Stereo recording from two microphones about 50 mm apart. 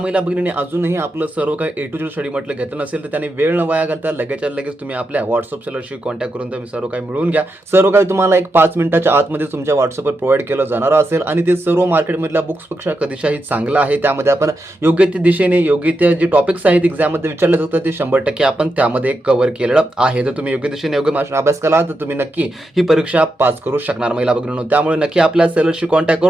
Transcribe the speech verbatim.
महिला भगिनीने अजूनही आपलं सर्व काही ए टू झेड स्टडी म्हटलं घेतलं नसेल तर त्याने वेळ न वाया घालता लगेच लगेच तुम्ही आपल्या व्हॉट्सअप सेलरशी कॉन्टॅक्ट करून तुम्ही सर्व काही मिळवून घ्या। सर्व काही तुम्हाला एक पाच मिनिटाच्या आतमध्ये तुमच्या व्हॉट्सअपवर प्रोव्हाइड केलं जाणार असेल आणि ते सर्व मार्केटमधल्या बुक्सपेक्षा कधीशाही चांगलं आहे। त्यामध्ये आपण योग्य त्या दिशेने योग्य त्या जे टॉपिक्स आहेत एक्झाममध्ये विचारले जातात ते शंभर टक्के आपण त्यामध्ये कव्हर केलेलं आहे। जर तुम्ही योग्य दिशेने योग्य मार्गाने अभ्यास केला तर तुम्ही नक्की ही परीक्षा पास करू शकणार महिला भगिनींनो। त्यामुळे नक्की आपल्या सेलरशी कॉन्टॅक्ट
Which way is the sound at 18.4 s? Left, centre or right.
Centre.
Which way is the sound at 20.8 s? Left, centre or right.
Centre.